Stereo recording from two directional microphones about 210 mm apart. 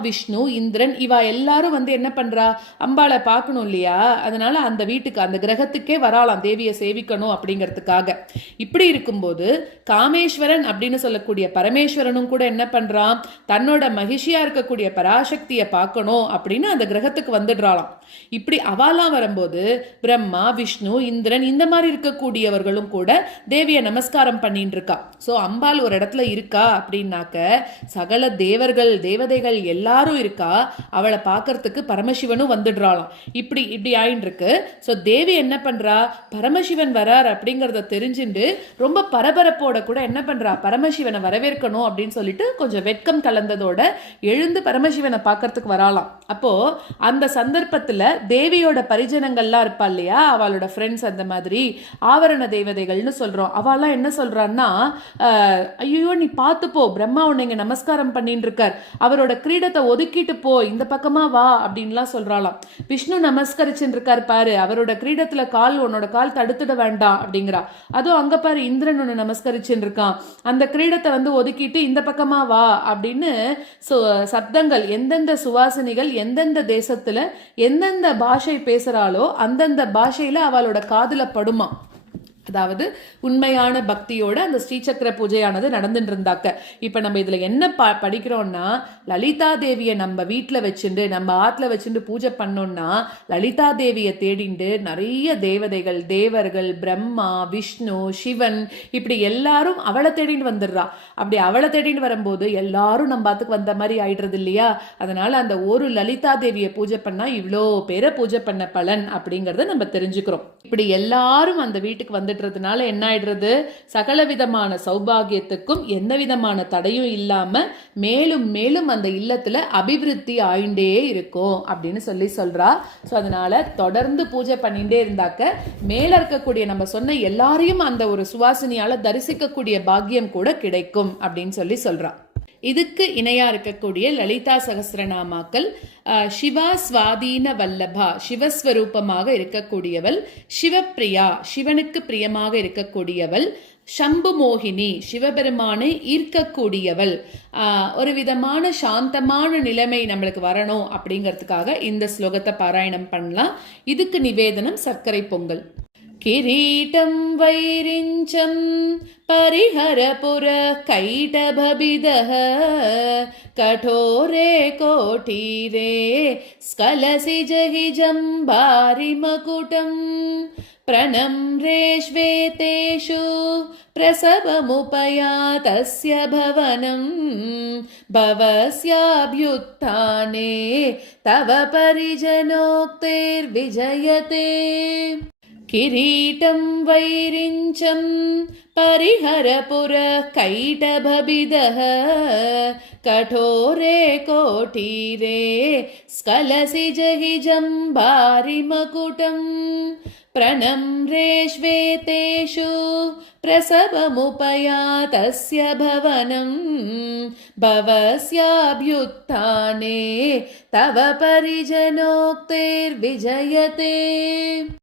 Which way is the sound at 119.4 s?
25° left (ahead or behind).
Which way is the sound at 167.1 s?
30° left (ahead or behind).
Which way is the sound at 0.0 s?
25° left (ahead or behind).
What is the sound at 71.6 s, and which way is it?
A woman's voice, 20° left (ahead or behind).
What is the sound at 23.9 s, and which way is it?
A woman's voice, 30° left (ahead or behind).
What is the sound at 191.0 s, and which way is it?
Music, 30° left (ahead or behind).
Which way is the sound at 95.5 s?
25° left (ahead or behind).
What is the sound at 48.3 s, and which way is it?
Speech, 25° left (ahead or behind).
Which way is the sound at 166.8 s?
30° left (ahead or behind).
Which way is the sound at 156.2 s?
30° left (ahead or behind).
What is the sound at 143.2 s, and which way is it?
A woman's voice, 35° left (ahead or behind).